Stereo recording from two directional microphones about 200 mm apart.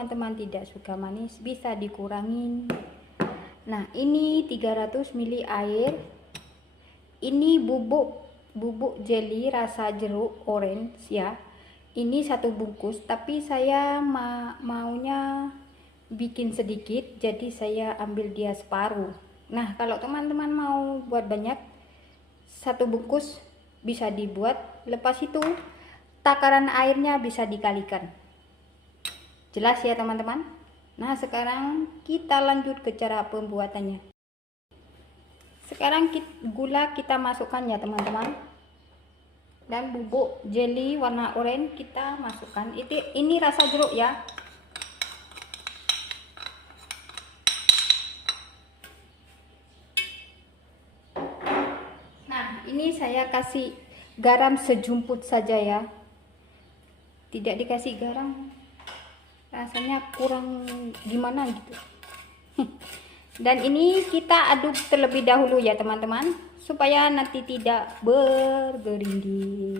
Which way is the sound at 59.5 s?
35° left (ahead or behind).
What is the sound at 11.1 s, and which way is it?
A woman's voice, 25° left (ahead or behind).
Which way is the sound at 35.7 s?
30° left (ahead or behind).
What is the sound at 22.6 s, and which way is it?
A woman's voice, 20° left (ahead or behind).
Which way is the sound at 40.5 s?
30° left (ahead or behind).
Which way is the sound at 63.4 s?
20° left (ahead or behind).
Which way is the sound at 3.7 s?
15° left (ahead or behind).